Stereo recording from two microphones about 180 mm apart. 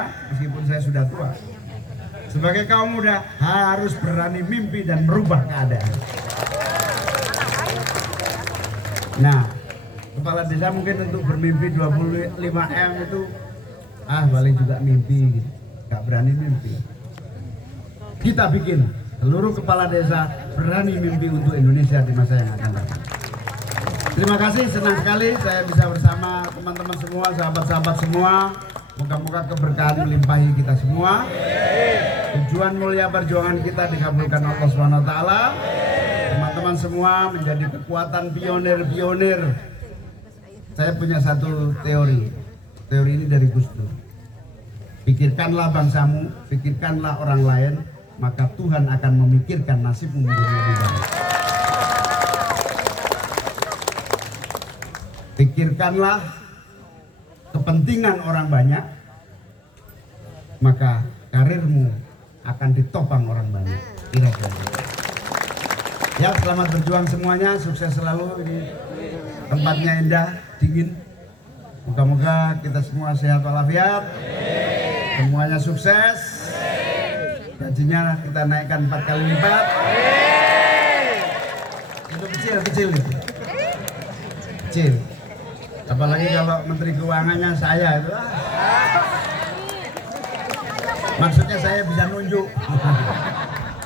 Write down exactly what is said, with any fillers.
Meskipun saya sudah tua, sebagai kaum muda harus berani mimpi dan merubah keadaan. Nah, kepala desa mungkin untuk bermimpi dua puluh lima M itu ah paling juga mimpi gitu. Gak berani mimpi. Kita bikin seluruh kepala desa berani mimpi untuk Indonesia di masa yang akan datang. Terima kasih, senang sekali saya bisa bersama teman-teman semua, sahabat-sahabat semua. Moga-moga keberkahan melimpahi kita semua. Tujuan mulia perjuangan kita dikabulkan Allah subhanahu wa taala. Teman-teman semua menjadi kekuatan pionir-pionir. Saya punya satu teori. Teori ini dari Gus Dur. Pikirkanlah bangsamu, pikirkanlah orang lain, maka Tuhan akan memikirkan nasibmu menjadi lebih baik. Pikirkanlah kepentingan orang banyak, maka karirmu akan ditopang orang banyak. Kira-kira. Ya, selamat berjuang semuanya, sukses selalu. Ini tempatnya indah, dingin. Moga-moga kita semua sehat walafiat, semuanya sukses. Gajinya kita naikkan empat kali lipat. Itu kecil, kecil itu. Kecil. Apalagi kalau menteri keuangannya saya itu. Maksudnya saya bisa nunjuk.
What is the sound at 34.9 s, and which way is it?
A man's voice, 35° left (ahead or behind).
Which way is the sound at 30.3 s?
30° left (ahead or behind).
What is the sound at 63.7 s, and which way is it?
Music, 65° right (ahead or behind).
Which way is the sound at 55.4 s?
35° left (ahead or behind).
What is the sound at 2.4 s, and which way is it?
A man's voice, 40° left (ahead or behind).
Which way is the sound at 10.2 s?
30° left (ahead or behind).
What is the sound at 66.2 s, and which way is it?
A man's voice, 35° left (ahead or behind).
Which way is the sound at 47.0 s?
35° left (ahead or behind).